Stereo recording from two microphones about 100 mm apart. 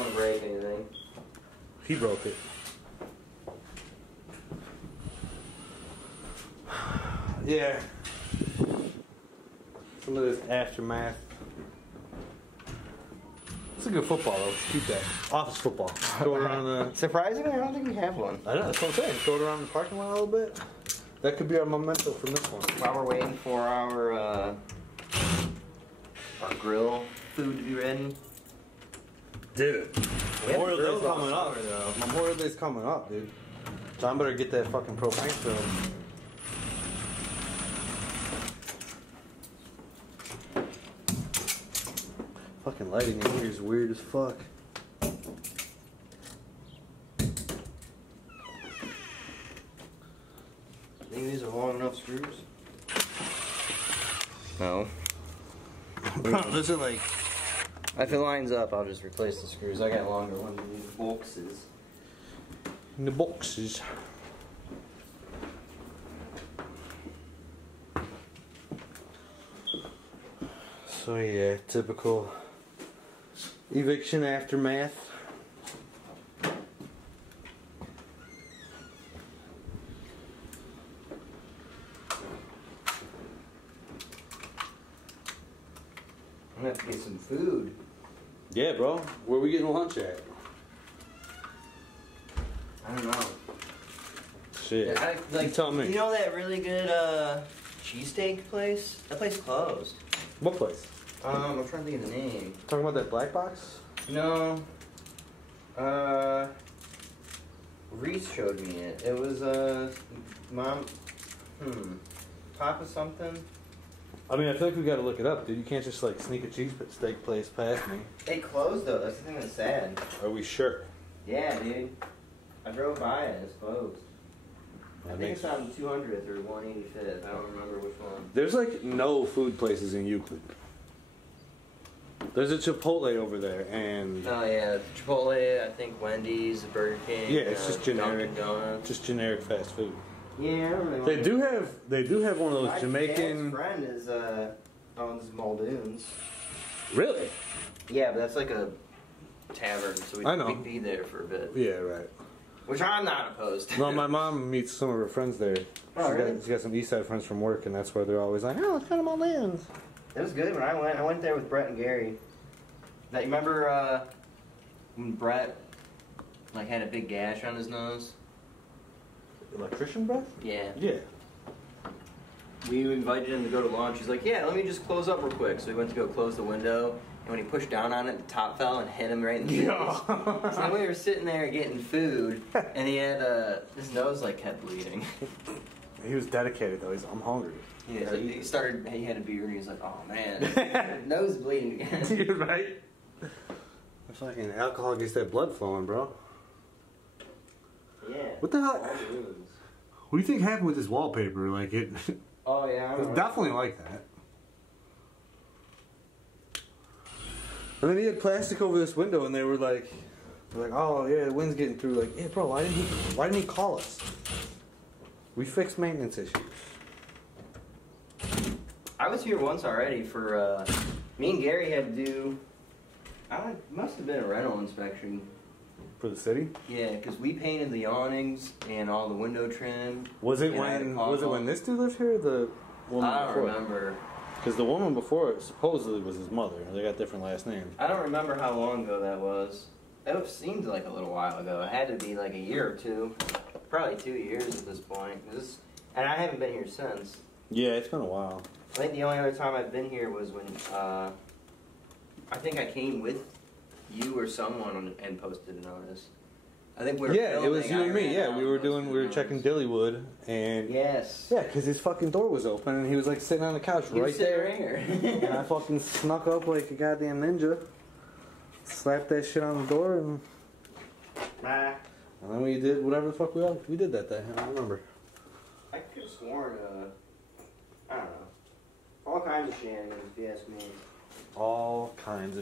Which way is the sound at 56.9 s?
20° right (ahead or behind).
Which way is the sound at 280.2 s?
45° left (ahead or behind).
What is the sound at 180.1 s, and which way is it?
Speech, 15° right (ahead or behind).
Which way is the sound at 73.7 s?
15° right (ahead or behind).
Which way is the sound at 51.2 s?
Centre (ahead or behind).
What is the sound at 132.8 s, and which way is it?
Speech, 15° left (ahead or behind).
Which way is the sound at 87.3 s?
50° right (ahead or behind).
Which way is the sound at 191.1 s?
40° left (ahead or behind).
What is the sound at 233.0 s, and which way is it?
Speech, 5° left (ahead or behind).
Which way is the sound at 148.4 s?
10° right (ahead or behind).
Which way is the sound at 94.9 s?
15° right (ahead or behind).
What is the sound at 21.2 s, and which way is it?
Speech, 15° right (ahead or behind).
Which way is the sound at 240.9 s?
5° left (ahead or behind).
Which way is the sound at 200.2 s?
15° right (ahead or behind).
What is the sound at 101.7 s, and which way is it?
Speech, 15° right (ahead or behind).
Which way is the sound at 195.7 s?
35° right (ahead or behind).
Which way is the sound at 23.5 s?
5° right (ahead or behind).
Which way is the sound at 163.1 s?
5° left (ahead or behind).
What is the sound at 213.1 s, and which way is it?
Speech, 5° left (ahead or behind).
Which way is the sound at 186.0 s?
15° right (ahead or behind).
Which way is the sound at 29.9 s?
15° left (ahead or behind).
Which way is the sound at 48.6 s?
15° left (ahead or behind).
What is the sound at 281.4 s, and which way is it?
Speech, 10° right (ahead or behind).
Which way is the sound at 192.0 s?
25° right (ahead or behind).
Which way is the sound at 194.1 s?
10° right (ahead or behind).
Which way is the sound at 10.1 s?
15° right (ahead or behind).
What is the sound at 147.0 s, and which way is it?
Speech, 35° right (ahead or behind).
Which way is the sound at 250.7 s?
30° left (ahead or behind).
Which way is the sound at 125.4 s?
45° left (ahead or behind).